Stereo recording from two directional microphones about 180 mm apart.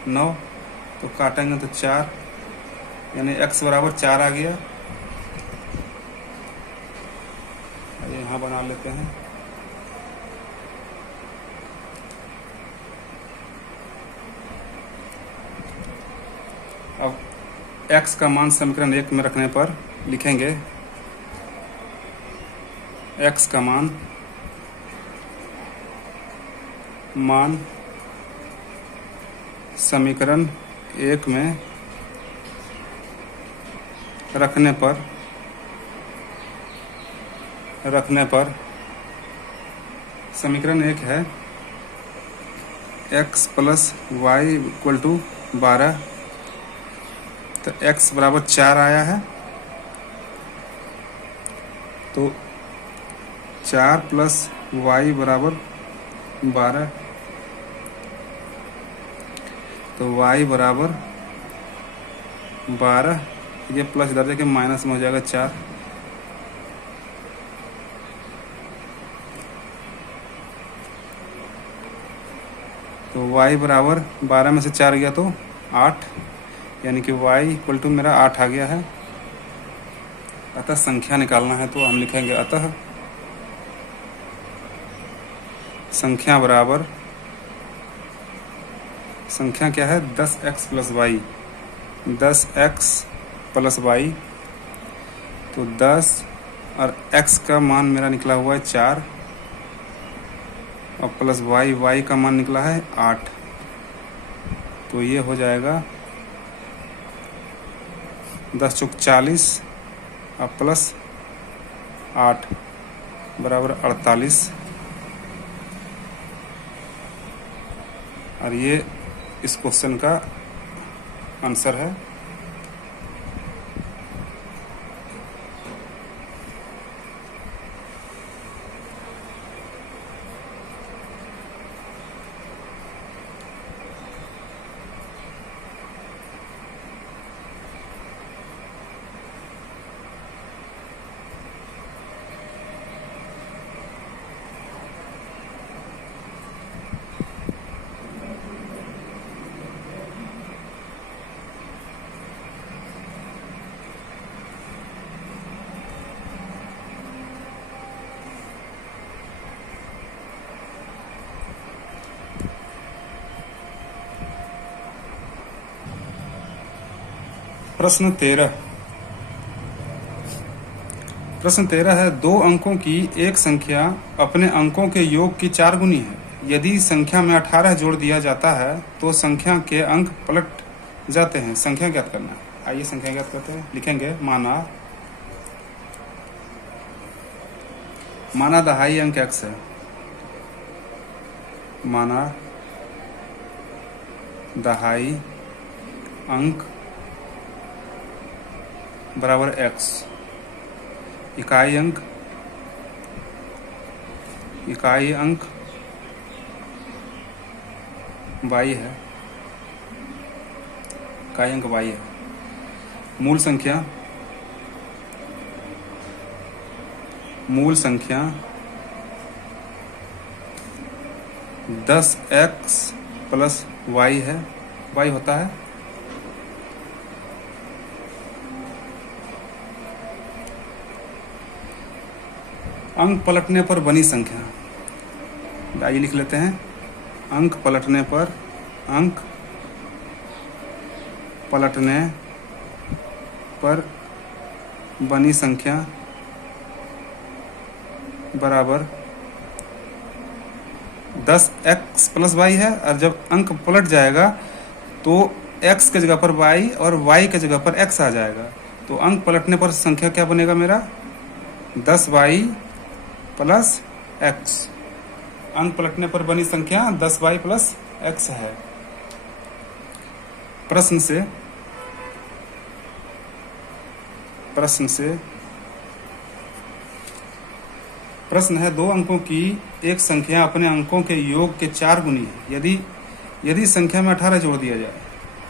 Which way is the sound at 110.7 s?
50° left (ahead or behind).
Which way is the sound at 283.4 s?
55° left (ahead or behind).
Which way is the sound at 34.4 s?
60° left (ahead or behind).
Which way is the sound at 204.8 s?
60° left (ahead or behind).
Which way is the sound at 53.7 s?
60° left (ahead or behind).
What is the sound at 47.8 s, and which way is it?
A man's voice, 60° left (ahead or behind).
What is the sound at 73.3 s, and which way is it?
Speech, 65° left (ahead or behind).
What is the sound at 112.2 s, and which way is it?
Speech, 50° left (ahead or behind).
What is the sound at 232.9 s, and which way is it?
A man's voice, 55° left (ahead or behind).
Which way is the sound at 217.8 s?
65° left (ahead or behind).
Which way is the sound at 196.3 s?
60° left (ahead or behind).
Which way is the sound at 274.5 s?
55° left (ahead or behind).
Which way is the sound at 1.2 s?
55° left (ahead or behind).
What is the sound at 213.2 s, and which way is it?
A man's voice, 55° left (ahead or behind).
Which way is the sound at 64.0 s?
60° left (ahead or behind).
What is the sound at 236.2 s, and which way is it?
A man's voice, 60° left (ahead or behind).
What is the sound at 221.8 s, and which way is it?
A man's voice, 60° left (ahead or behind).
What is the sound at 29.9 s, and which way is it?
Speech, 55° left (ahead or behind).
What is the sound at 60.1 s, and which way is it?
A man's voice, 60° left (ahead or behind).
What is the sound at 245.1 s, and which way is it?
A woman's voice, 65° left (ahead or behind).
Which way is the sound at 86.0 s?
60° left (ahead or behind).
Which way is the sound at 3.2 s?
55° left (ahead or behind).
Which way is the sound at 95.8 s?
60° left (ahead or behind).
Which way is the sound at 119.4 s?
55° left (ahead or behind).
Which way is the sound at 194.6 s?
60° left (ahead or behind).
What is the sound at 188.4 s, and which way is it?
Speech, 60° left (ahead or behind).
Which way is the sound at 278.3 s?
50° left (ahead or behind).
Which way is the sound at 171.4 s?
55° left (ahead or behind).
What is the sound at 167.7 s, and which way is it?
Speech, 40° left (ahead or behind).